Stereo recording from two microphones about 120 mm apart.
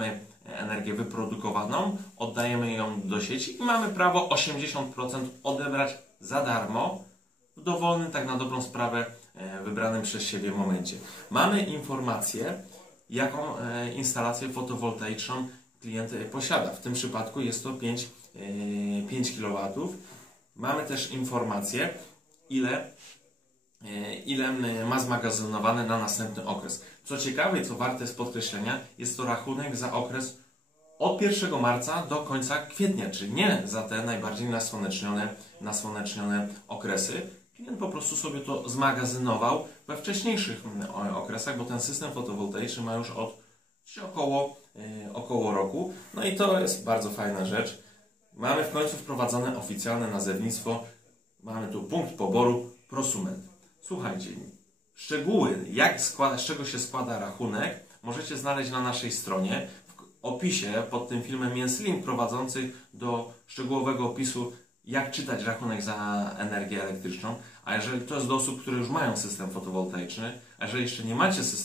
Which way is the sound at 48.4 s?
5° right (ahead or behind).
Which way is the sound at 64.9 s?
15° left (ahead or behind).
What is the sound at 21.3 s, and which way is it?
Speech, 5° left (ahead or behind).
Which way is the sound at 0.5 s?
5° left (ahead or behind).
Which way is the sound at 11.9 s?
Centre (ahead or behind).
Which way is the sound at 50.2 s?
Centre (ahead or behind).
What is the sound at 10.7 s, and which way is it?
Speech, 40° left (ahead or behind).